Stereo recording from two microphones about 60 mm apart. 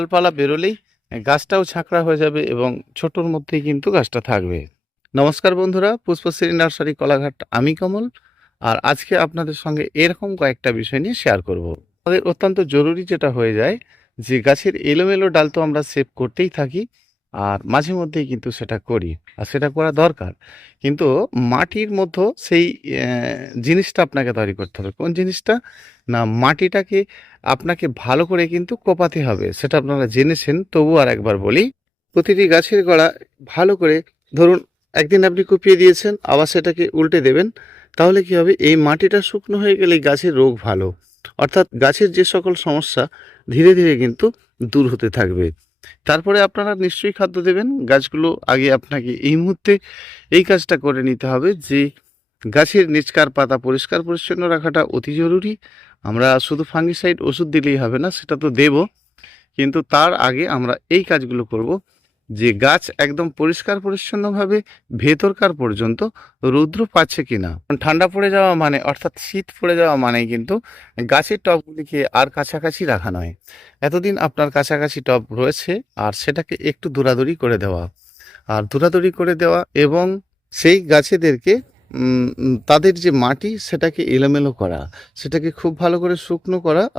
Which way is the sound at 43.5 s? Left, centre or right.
Right.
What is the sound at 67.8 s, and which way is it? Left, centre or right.
Speech, right.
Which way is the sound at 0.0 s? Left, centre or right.
Centre.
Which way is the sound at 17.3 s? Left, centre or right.
Centre.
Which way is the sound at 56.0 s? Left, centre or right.
Centre.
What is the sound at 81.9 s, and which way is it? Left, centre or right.
Speech, centre.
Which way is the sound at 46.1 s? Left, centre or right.
Right.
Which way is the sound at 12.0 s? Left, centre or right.
Right.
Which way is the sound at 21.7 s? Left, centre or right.
Centre.